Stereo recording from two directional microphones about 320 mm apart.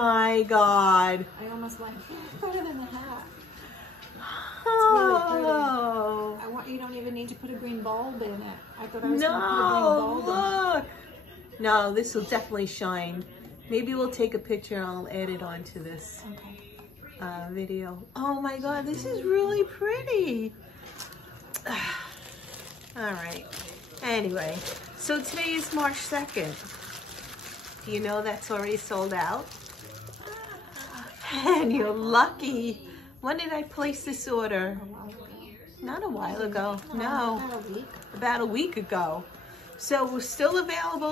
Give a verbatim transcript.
My God. I almost went, put it in the hat. It's really pretty. I want, you don't even need to put a green bulb in it. I thought I was no, going to put a green bulb look. in it. No, this will definitely shine. Maybe we'll take a picture and I'll add it onto this okay. uh, video. Oh my God, this is really pretty. All right. Anyway, so today is March second. Do you know that's already sold out? And you're lucky. When did I place this order? A while ago. Not a while ago. No. About a week. About a week ago. So we're still available.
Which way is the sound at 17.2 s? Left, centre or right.
Centre.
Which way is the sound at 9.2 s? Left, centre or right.
Centre.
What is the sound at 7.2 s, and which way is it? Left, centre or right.
Speech, centre.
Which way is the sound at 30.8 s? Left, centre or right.
Centre.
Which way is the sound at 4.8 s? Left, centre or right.
Centre.